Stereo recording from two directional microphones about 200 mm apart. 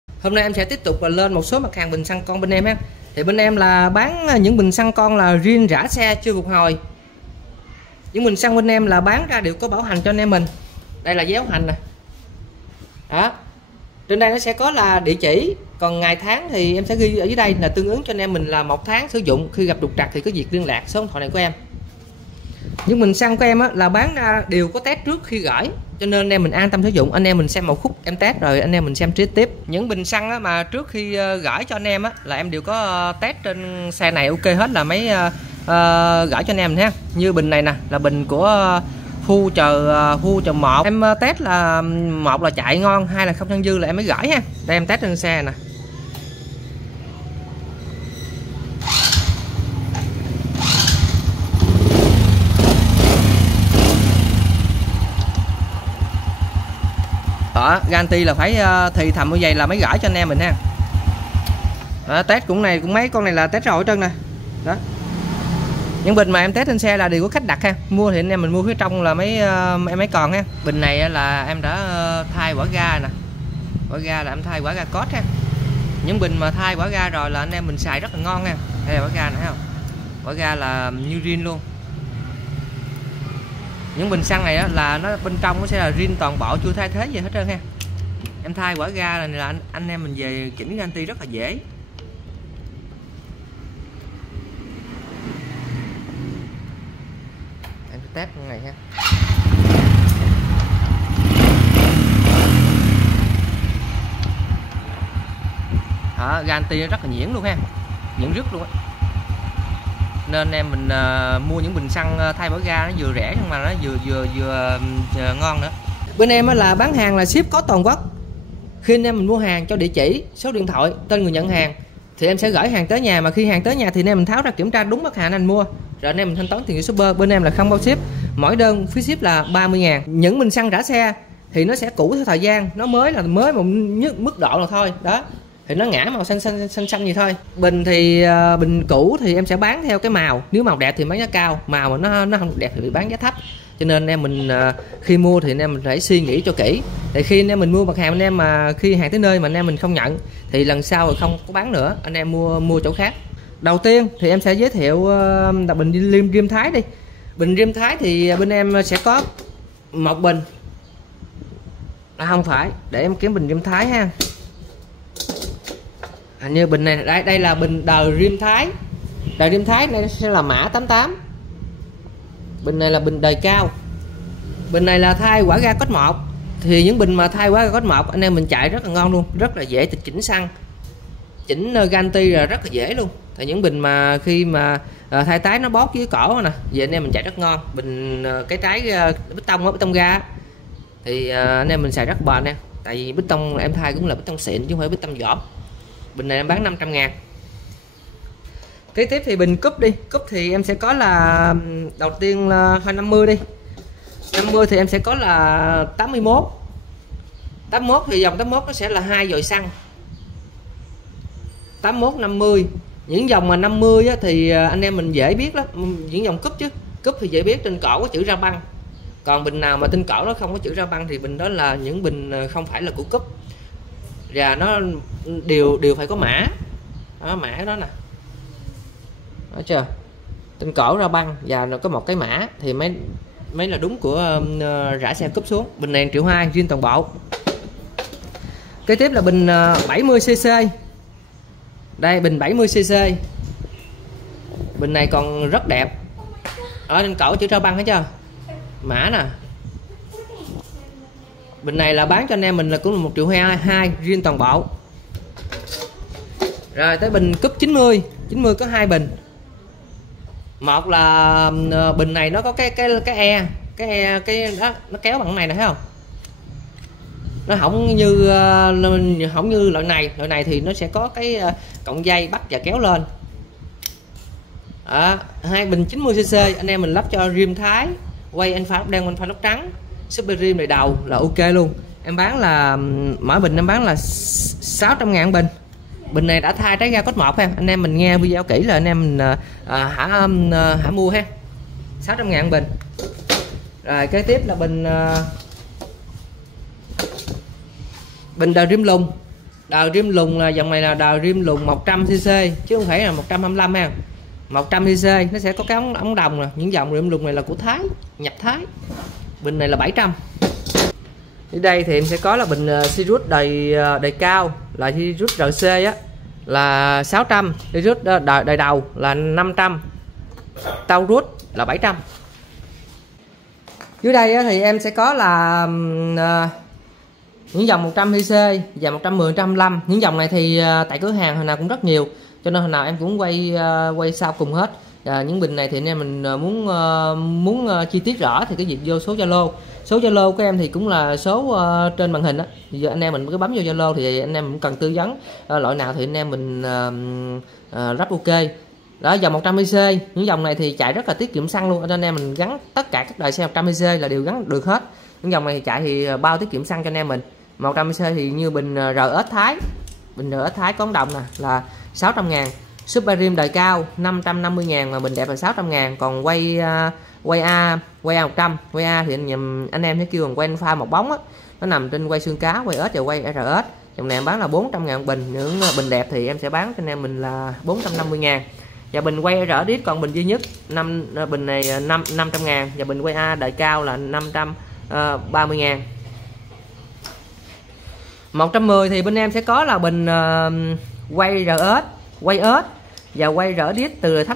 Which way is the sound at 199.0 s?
50° left (ahead or behind).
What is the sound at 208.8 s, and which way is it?
A man's voice, 40° left (ahead or behind).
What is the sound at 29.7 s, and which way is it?
Speech, centre (ahead or behind).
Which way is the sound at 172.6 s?
25° left (ahead or behind).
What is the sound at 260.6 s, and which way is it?
Speech, 40° left (ahead or behind).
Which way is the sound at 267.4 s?
35° left (ahead or behind).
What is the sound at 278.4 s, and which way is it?
A woman's voice, 40° left (ahead or behind).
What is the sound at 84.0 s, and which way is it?
Speech, 5° right (ahead or behind).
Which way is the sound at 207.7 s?
40° left (ahead or behind).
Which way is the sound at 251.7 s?
40° left (ahead or behind).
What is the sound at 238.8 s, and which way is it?
Speech, 55° left (ahead or behind).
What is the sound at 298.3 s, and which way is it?
A woman's voice, 55° left (ahead or behind).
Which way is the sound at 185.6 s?
50° left (ahead or behind).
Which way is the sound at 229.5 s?
25° left (ahead or behind).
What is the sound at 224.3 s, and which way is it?
A man's voice, 40° left (ahead or behind).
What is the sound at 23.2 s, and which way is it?
A woman's voice, 50° left (ahead or behind).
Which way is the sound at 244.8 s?
40° left (ahead or behind).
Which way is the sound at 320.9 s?
10° right (ahead or behind).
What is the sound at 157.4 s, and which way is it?
Speech, 45° left (ahead or behind).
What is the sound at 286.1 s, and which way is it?
A woman's voice, 40° left (ahead or behind).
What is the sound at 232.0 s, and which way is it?
Speech, 25° left (ahead or behind).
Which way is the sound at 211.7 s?
40° left (ahead or behind).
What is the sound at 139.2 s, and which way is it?
Speech, 50° left (ahead or behind).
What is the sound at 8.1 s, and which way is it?
A woman's voice, 55° left (ahead or behind).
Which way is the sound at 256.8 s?
50° left (ahead or behind).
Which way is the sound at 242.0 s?
50° left (ahead or behind).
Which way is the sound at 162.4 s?
60° left (ahead or behind).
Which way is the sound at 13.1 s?
35° left (ahead or behind).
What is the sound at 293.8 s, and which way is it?
A woman's voice, 50° left (ahead or behind).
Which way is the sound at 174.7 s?
40° left (ahead or behind).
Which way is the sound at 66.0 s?
5° right (ahead or behind).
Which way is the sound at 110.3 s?
5° right (ahead or behind).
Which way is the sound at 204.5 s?
55° left (ahead or behind).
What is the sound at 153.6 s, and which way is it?
A man's voice, 60° left (ahead or behind).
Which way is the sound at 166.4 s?
55° left (ahead or behind).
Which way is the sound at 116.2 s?
40° left (ahead or behind).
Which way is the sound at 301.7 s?
45° left (ahead or behind).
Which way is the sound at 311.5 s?
5° right (ahead or behind).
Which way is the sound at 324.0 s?
15° left (ahead or behind).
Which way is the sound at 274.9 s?
35° left (ahead or behind).